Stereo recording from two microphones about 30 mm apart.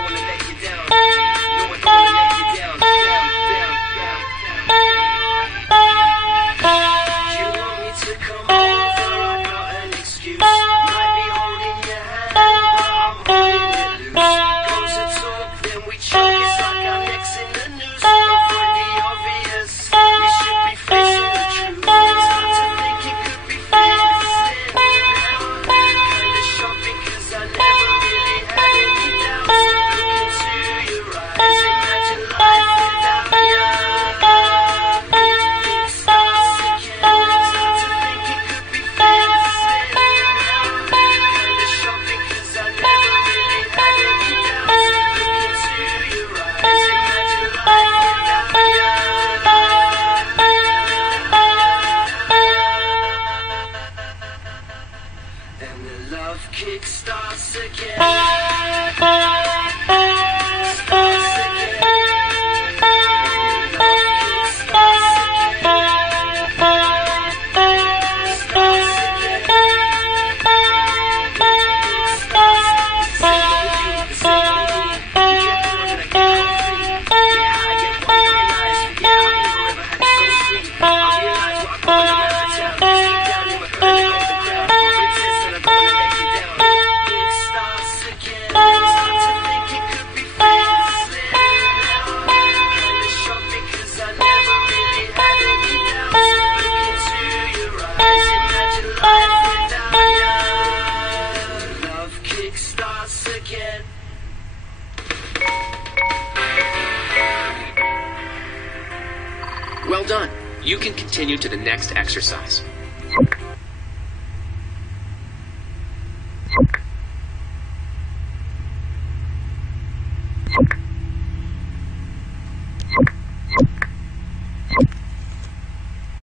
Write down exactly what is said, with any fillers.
Kick starts again. Starts again. Love starts again. Starts again. Starts. Same same You get bored like a coffee. Yeah, I get bored and nice. Yeah, I never had it so sweet. I realize what I'm going around town. Deep down in my early off the ground. Princess and I'm gonna let you down. Again. Well done. You can continue to the next exercise.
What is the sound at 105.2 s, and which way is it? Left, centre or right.
Music, right.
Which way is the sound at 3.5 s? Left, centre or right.
Right.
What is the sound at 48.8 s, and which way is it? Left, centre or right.
Music, right.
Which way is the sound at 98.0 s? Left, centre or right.
Right.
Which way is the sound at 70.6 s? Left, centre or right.
Right.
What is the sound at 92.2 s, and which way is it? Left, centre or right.
Music, right.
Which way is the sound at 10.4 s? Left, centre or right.
Right.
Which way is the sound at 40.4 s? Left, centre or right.
Right.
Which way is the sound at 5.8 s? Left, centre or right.
Right.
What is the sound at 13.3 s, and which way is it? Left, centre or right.
Music, right.